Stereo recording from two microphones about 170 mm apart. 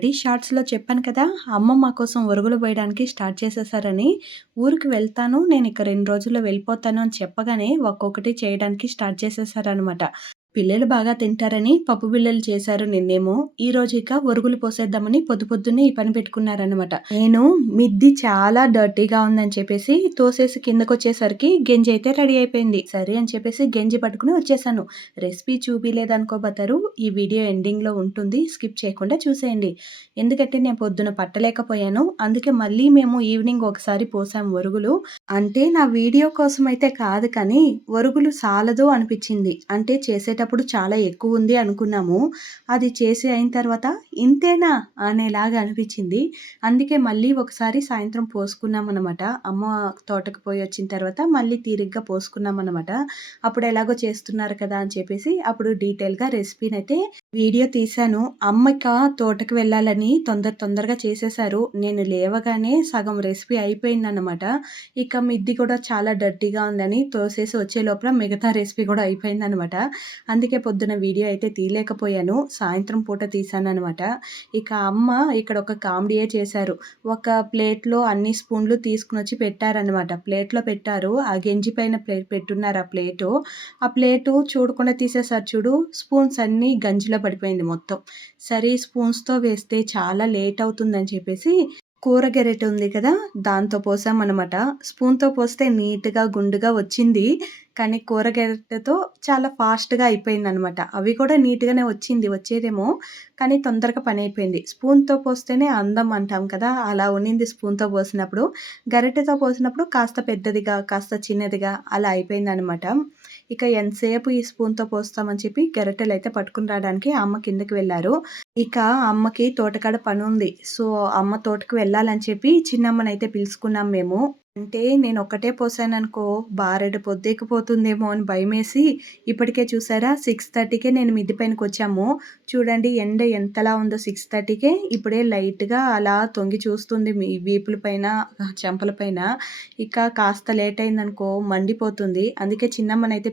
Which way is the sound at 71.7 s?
25° right (ahead or behind).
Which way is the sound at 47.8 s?
25° right (ahead or behind).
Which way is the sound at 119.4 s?
15° right (ahead or behind).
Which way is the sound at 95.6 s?
20° right (ahead or behind).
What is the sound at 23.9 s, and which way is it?
Speech, 25° right (ahead or behind).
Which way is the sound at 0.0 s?
30° right (ahead or behind).